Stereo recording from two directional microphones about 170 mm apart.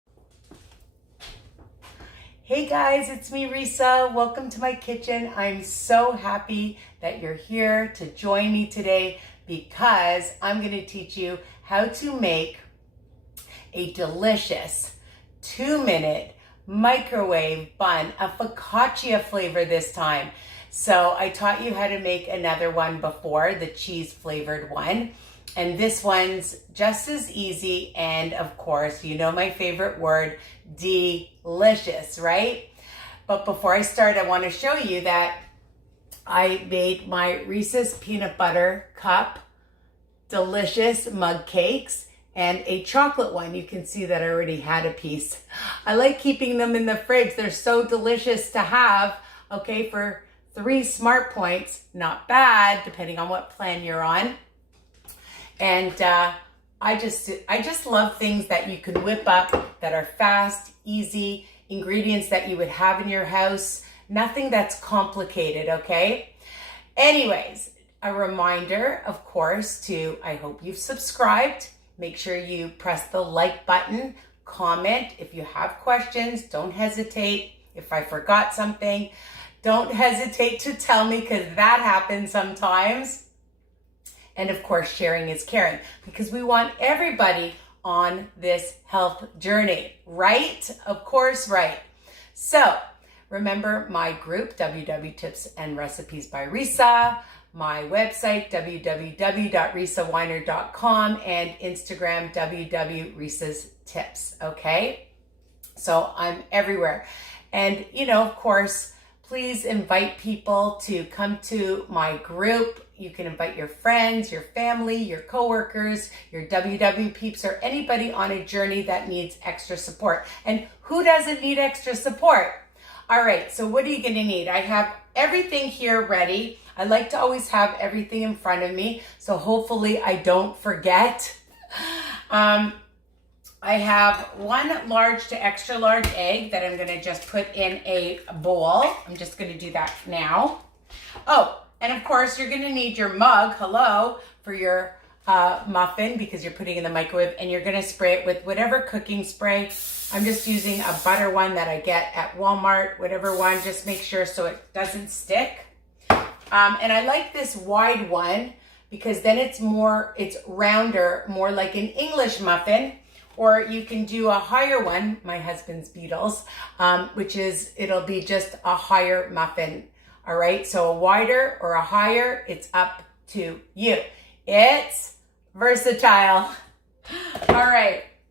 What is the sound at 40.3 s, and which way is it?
A woman's voice, 15° left (ahead or behind).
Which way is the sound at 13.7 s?
15° left (ahead or behind).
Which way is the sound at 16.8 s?
15° left (ahead or behind).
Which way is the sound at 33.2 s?
15° left (ahead or behind).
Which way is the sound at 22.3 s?
15° left (ahead or behind).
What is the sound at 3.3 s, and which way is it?
Speech, 10° left (ahead or behind).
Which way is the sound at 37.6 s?
20° left (ahead or behind).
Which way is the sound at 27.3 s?
15° left (ahead or behind).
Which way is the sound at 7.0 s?
15° left (ahead or behind).